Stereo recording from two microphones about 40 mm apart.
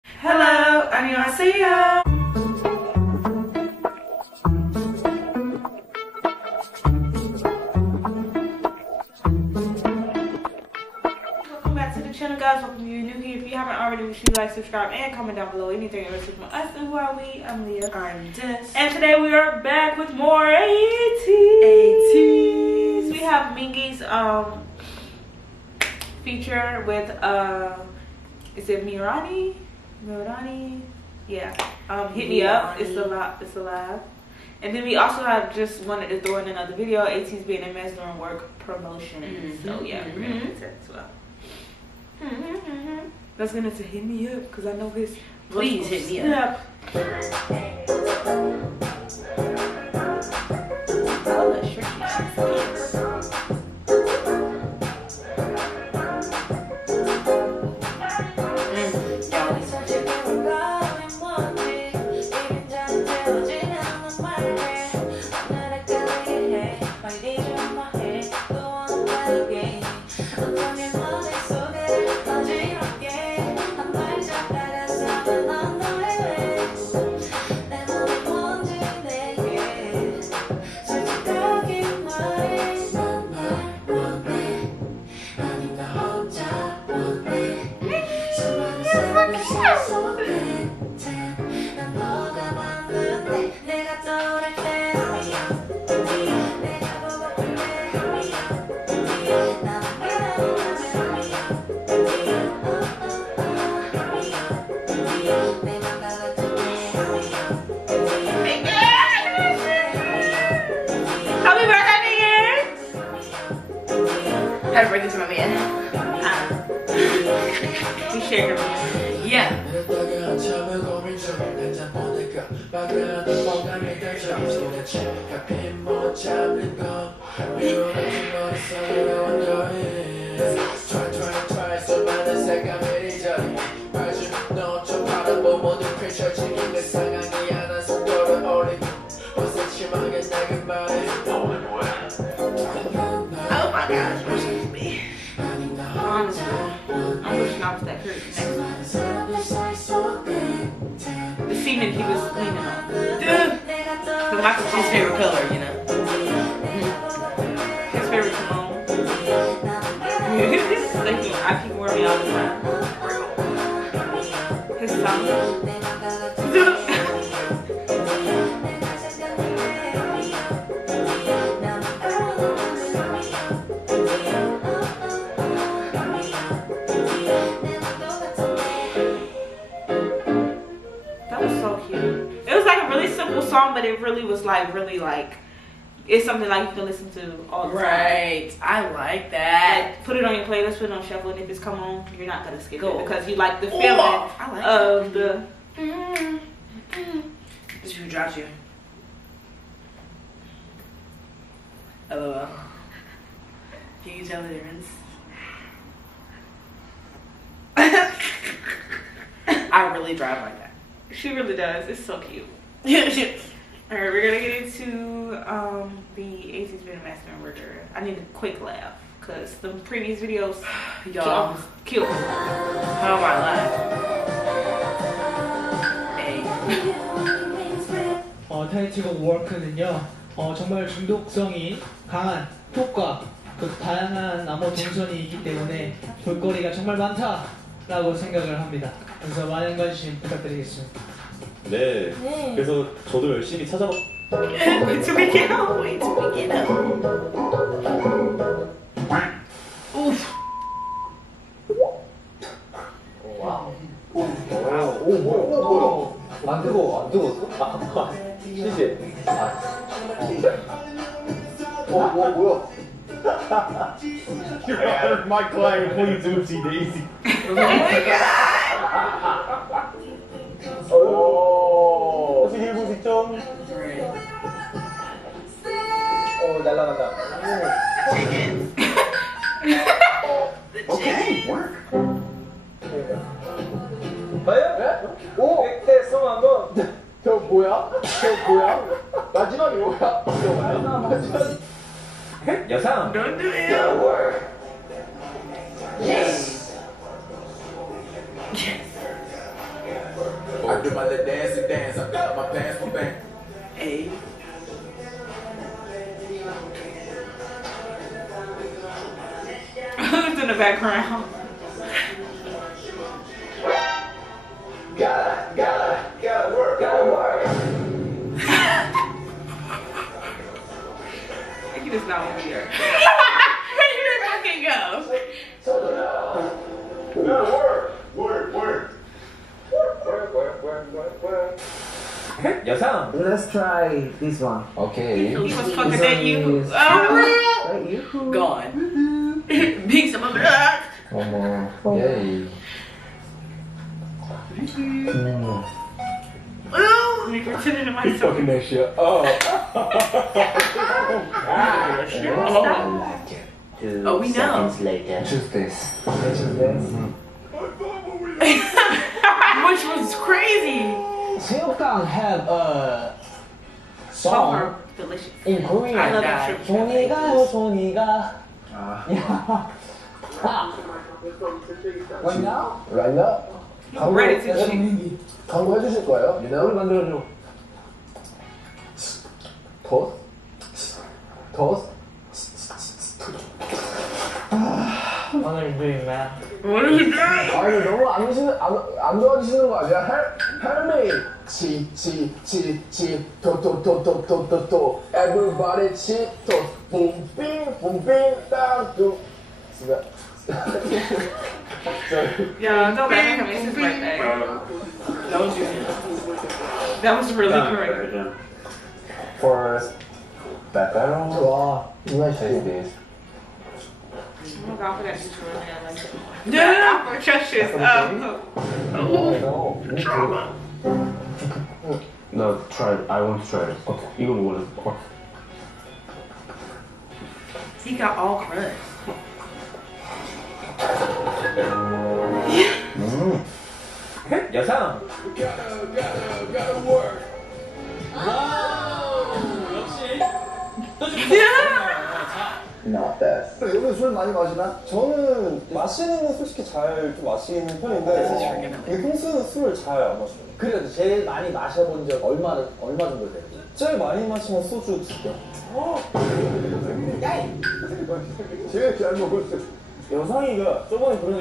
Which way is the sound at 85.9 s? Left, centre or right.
Centre.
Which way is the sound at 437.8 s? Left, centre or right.
Centre.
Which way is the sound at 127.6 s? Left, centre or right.
Centre.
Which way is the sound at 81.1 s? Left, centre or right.
Centre.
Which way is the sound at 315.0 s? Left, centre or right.
Centre.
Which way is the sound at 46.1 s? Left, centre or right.
Centre.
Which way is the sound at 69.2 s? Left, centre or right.
Centre.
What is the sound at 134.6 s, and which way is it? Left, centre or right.
Music, centre.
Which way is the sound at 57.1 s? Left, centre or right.
Centre.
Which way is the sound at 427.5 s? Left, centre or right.
Centre.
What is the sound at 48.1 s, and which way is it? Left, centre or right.
Music, centre.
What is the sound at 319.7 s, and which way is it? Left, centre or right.
Wood, centre.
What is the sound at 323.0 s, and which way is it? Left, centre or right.
Snicker, centre.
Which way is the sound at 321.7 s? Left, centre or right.
Centre.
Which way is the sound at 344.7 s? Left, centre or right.
Centre.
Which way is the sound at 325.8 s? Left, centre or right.
Centre.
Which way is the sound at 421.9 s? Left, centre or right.
Centre.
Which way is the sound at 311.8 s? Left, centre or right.
Centre.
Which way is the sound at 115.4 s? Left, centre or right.
Centre.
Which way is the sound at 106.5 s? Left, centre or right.
Centre.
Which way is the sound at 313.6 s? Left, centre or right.
Centre.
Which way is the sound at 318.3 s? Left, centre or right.
Centre.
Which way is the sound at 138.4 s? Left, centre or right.
Centre.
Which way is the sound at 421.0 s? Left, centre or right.
Centre.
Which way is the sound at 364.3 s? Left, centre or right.
Centre.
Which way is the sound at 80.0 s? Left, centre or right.
Centre.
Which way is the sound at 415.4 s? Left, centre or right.
Centre.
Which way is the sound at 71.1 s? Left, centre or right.
Centre.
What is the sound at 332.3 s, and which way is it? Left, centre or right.
A man's voice, centre.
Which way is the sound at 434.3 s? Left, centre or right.
Centre.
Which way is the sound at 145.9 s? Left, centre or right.
Centre.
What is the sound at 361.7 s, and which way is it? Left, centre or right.
A woman's voice, centre.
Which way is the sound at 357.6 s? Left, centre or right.
Centre.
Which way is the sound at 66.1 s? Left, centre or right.
Centre.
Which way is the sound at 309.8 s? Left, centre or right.
Centre.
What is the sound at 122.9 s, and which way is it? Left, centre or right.
Music, centre.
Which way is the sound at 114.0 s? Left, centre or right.
Centre.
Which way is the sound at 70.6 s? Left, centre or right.
Centre.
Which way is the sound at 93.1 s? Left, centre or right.
Centre.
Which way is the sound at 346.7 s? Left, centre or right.
Centre.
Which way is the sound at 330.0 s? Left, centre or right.
Centre.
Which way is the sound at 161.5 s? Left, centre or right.
Centre.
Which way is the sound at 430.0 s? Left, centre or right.
Centre.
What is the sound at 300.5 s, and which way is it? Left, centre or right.
A man's voice, centre.